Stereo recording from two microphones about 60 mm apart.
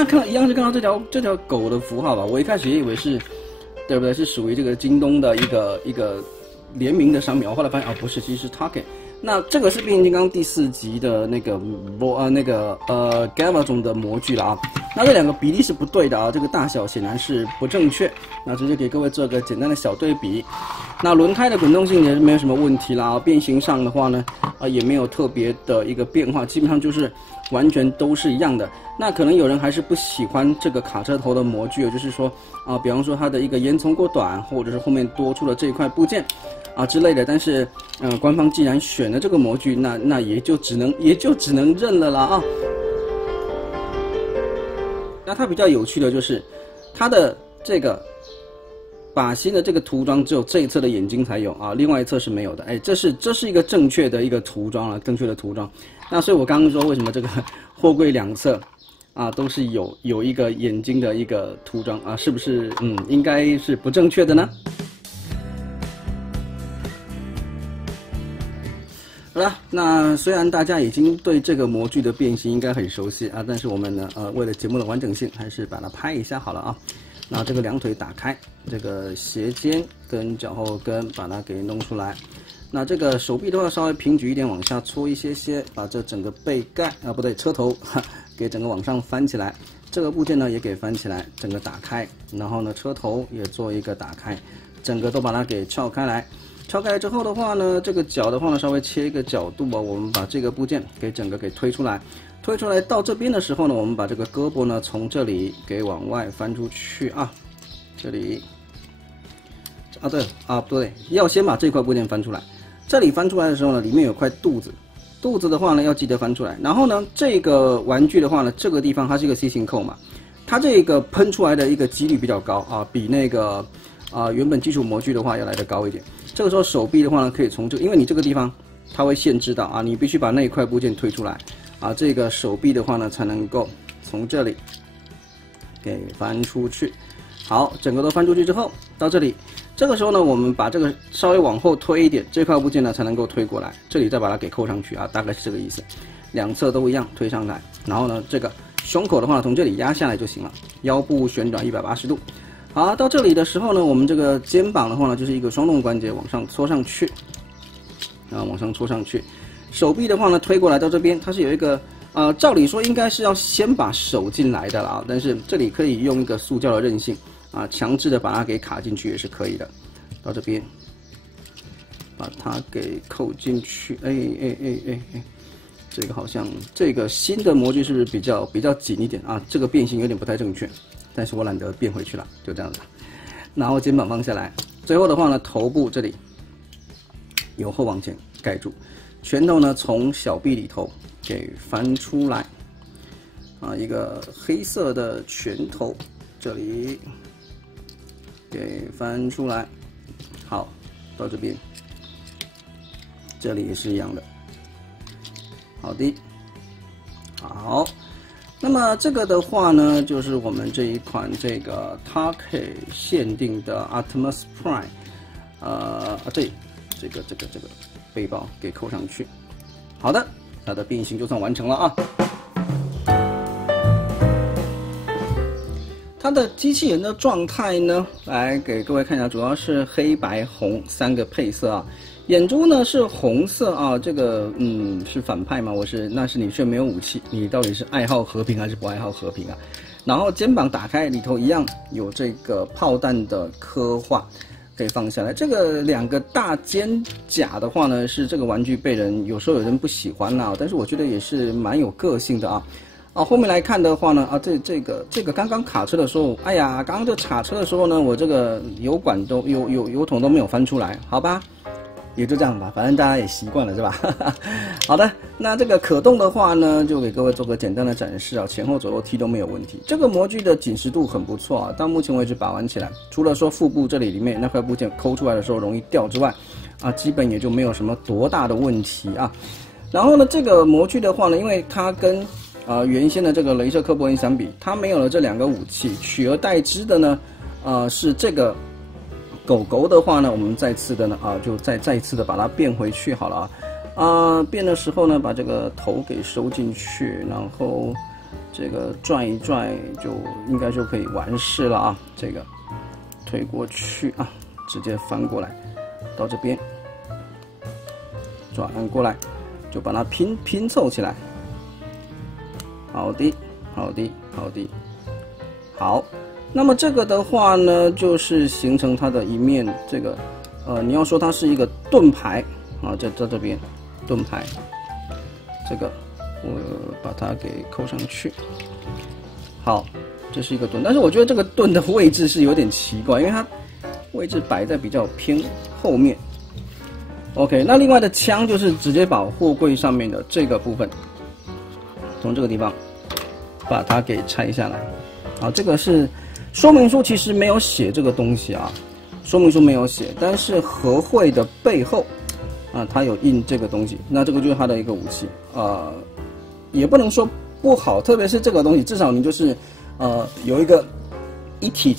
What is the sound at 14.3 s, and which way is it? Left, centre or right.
Speech, right.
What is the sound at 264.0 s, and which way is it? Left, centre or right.
Speech, right.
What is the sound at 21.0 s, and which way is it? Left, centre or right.
Speech, centre.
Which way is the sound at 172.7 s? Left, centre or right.
Right.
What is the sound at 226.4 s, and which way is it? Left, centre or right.
Speech, right.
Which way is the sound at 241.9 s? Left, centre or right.
Right.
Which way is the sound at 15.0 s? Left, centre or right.
Right.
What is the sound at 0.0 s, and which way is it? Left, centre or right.
Speech, centre.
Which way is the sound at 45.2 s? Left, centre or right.
Right.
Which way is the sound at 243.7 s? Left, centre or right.
Right.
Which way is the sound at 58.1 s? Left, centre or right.
Right.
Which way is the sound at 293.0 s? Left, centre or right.
Right.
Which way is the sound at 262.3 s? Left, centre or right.
Right.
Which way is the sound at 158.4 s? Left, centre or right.
Centre.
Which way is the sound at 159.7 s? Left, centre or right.
Right.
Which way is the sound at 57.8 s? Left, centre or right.
Right.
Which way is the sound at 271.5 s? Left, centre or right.
Right.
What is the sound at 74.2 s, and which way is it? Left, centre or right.
Speech, right.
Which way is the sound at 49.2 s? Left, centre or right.
Right.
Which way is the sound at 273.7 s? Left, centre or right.
Right.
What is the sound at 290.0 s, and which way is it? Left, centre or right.
A man's voice, right.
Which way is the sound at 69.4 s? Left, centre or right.
Right.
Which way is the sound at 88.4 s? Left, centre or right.
Right.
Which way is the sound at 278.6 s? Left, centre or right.
Right.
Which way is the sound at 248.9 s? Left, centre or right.
Right.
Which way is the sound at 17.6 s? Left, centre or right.
Right.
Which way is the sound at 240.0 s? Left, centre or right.
Centre.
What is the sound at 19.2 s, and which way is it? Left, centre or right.
Speech, right.